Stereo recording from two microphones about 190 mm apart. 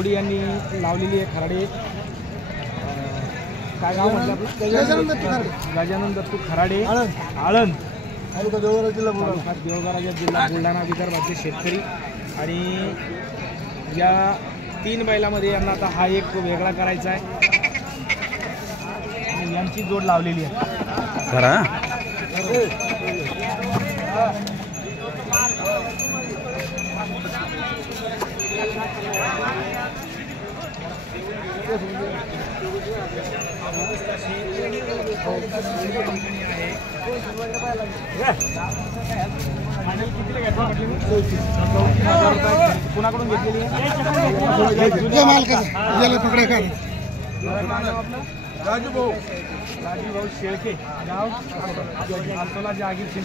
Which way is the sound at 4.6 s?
25° right (ahead or behind).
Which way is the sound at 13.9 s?
55° left (ahead or behind).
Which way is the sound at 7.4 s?
15° left (ahead or behind).